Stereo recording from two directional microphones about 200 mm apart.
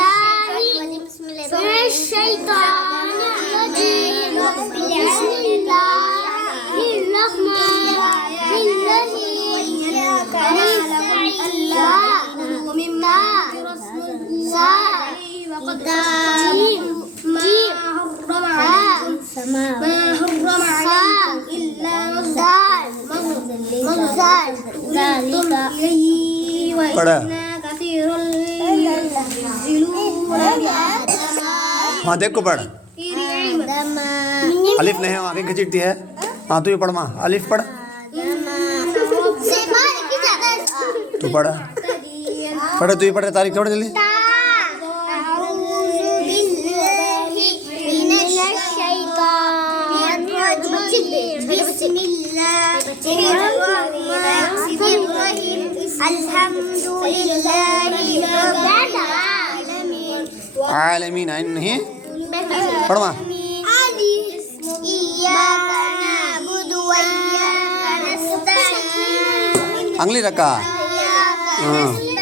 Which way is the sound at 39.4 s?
15° right (ahead or behind).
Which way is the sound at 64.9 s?
15° right (ahead or behind).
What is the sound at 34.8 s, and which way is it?
Speech, 5° left (ahead or behind).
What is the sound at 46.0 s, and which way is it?
Child singing, 15° right (ahead or behind).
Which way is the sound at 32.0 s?
5° left (ahead or behind).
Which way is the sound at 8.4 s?
20° right (ahead or behind).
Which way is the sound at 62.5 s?
20° right (ahead or behind).